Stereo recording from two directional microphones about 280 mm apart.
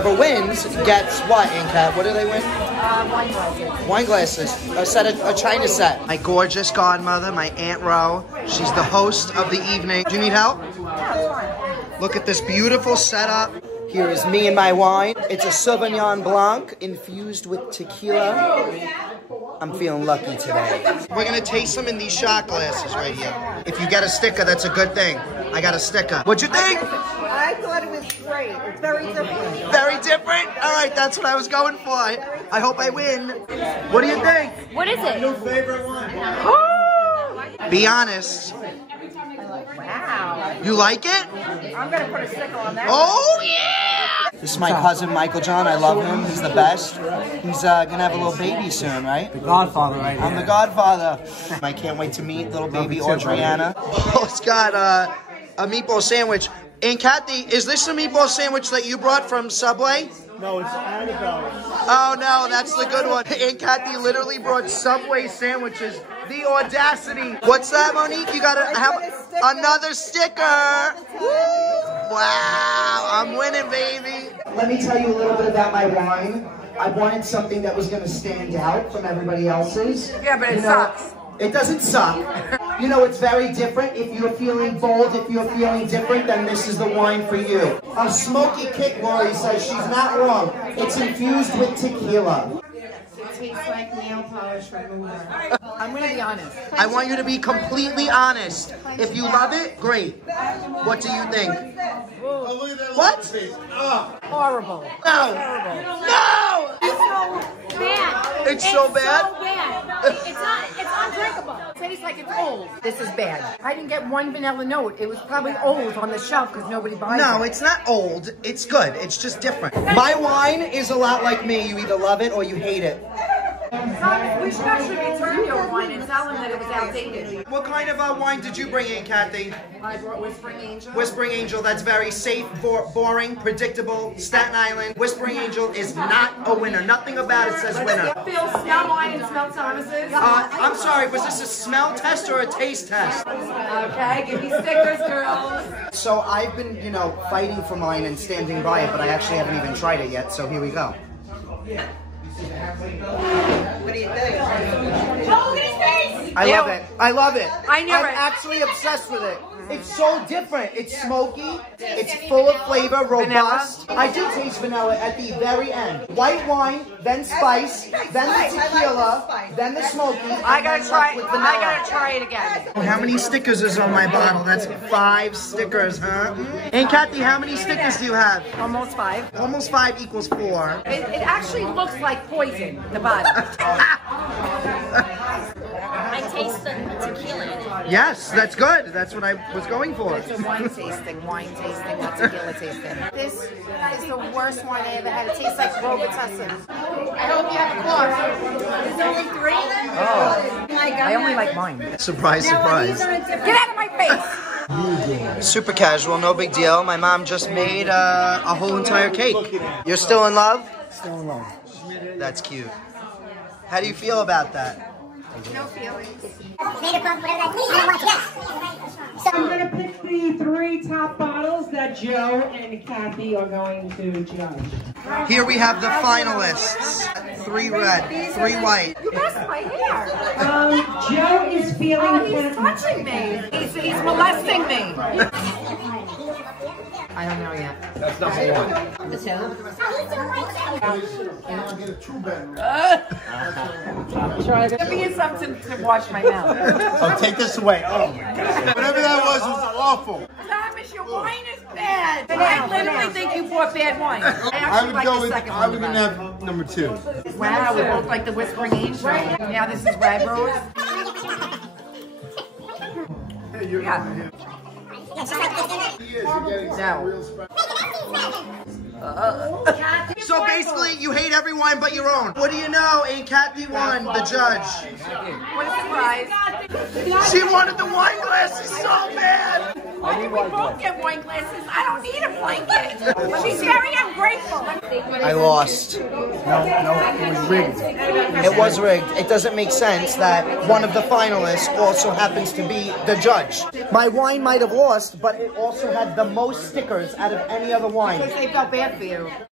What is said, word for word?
For wins gets what, Inka? What do they win? Uh, wine glasses. Wine glasses. A set of a China set. My gorgeous godmother, my Aunt Ro. She's the host of the evening. Do you need help? Look at this beautiful setup. Here is me and my wine. It's a Sauvignon Blanc infused with tequila. I'm feeling lucky today. We're gonna taste them in these shot glasses right here. If you get a sticker, that's a good thing. I got a sticker. What'd you think? I thought it was great. It's very different. Very different? All right, that's what I was going for. I hope I win. What do you think? What is it? Your favorite one. Be honest. Wow. You like it? I'm going to put a sticker on that. Oh, yeah! This is my cousin, Michael John. I love him. He's the best. He's uh, going to have a little baby soon, right? The godfather right here. I'm the godfather. I can't wait to meet little baby Audriana. Oh, it's got uh, a meatball sandwich. And Kathy, is this a meatball sandwich that you brought from Subway? No, it's Annabelle's. Oh, no, that's the good one. And Kathy literally brought Subway sandwiches. The audacity. What's that, Monique? You got to have another sticker. Wow, I'm winning, baby. Let me tell you a little bit about my wine. I wanted something that was going to stand out from everybody else's. Yeah, but it you know, sucks. It doesn't suck. You know, it's very different. If you're feeling bold, if you're feeling different, then this is the wine for you. A smoky kick, Lori says. She's not wrong. It's infused with tequila. It tastes like nail polish remover. I'm going to be honest. I want you to be completely honest. If you love it, great. What do you think? What? Oh. Horrible. No. Horrible. No! It's so bad. It's, it's so bad? so bad. It's not, it's undrinkable. It tastes like it's old. This is bad. I didn't get one vanilla note. It was probably old on the shelf because nobody buys no, it. No, it's not old. It's good. It's just different. My wine is a lot like me. You either love it or you hate it. We should actually return your wine and tell them that it was outdated. What kind of uh, wine did you bring in, Kathy? I brought Whispering Angel. Whispering Angel, that's very safe, bo boring, predictable, Staten Island. Whispering Angel is not a winner. Nothing about it says winner. Feel, smell wine and smell Thomas's. Uh, I'm sorry, was this a smell test or a taste test? Okay, give me stickers, girls. So I've been, you know, fighting for mine and standing by it, but I actually haven't even tried it yet, so here we go. What do you think? Oh, look at his face! I love it. I love it. I knew I'm it. I'm actually obsessed with it. It's so different. It's smoky. It's full of flavor, robust. Vanilla. I do taste vanilla at the very end. White wine, then spice, then the tequila, then the smoky. I gotta try. I gotta try it again. How many stickers is on my bottle? That's five stickers, huh? And Kathy, how many stickers do you have? Almost five. Almost five equals four. It, it actually looks like poison. The bottom. I taste the tequila in it. Yes, that's good. That's what I was going for. It's a wine tasting, wine tasting, not tequila tasting. This is the worst wine I ever had. It tastes like Robitussin. I hope you have a course. There's only three? Oh. I only like mine. Surprise, surprise. Get out of my face! Super casual, no big deal. My mom just made uh, a whole entire cake. You're still in love? Still in love. That's cute. How do you feel about that? No feelings. So I'm going to pick the three top bottles that Joe and Kathy are going to judge. Here we have the finalists. Three red, three white. You messed my hair. Um, Joe is feeling... Oh, he's touching me. He's, he's molesting me. I don't know yet. That's number one. The two? And I'll get a two bedroom. Try to give me something to wash my mouth. Oh, take this away. Oh my God. Whatever that was was awful. Thomas, your wine is bad. I literally think you bought bad wine. I, I would like go with, I would even have number two. Wow, we both like the Whispering Angel. Right. Now this is Red Rose. Hey, you're yeah. No. Uh, so basically, you hate every wine but your own. What do you know? Aunt Kathy won, the judge. What a surprise. She wanted the wine glasses so bad. Why did we both get wine glasses? I don't need a blanket. She's very ungrateful. I lost. No, no, it was rigged. It was rigged. It doesn't make sense that one of the finalists also happens to be the judge. My wine might have lost, but it also had the most stickers out of any other wine. They felt bad for you.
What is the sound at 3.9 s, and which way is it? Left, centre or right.
Speech, centre.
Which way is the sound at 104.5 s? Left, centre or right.
Centre.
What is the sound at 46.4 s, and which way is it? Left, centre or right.
A woman's voice, centre.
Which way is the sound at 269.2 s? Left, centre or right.
Centre.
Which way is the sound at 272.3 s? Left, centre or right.
Centre.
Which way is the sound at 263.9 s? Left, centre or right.
Centre.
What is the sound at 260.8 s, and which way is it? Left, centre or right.
Music, centre.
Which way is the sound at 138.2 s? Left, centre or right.
Centre.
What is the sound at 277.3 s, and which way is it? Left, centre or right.
A man's voice, centre.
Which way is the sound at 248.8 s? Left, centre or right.
Centre.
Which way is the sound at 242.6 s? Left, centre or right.
Centre.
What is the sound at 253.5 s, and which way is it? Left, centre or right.
Speech, centre.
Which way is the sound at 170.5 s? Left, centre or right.
Centre.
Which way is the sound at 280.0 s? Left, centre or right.
Centre.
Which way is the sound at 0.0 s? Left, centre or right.
Centre.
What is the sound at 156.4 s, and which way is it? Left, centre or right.
A woman's voice, centre.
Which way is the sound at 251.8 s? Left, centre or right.
Centre.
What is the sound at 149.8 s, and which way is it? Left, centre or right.
A woman's voice, centre.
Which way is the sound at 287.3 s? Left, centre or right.
Centre.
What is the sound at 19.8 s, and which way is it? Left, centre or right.
Speech, centre.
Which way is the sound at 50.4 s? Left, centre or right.
Centre.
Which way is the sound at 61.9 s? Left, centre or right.
Centre.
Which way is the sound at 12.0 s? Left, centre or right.
Centre.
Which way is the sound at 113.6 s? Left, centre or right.
Centre.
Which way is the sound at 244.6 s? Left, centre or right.
Centre.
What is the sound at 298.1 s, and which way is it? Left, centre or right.
A woman's voice, left.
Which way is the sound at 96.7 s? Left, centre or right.
Centre.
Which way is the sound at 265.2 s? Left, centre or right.
Centre.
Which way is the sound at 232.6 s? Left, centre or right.
Centre.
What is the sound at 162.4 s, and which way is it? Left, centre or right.
Speech, centre.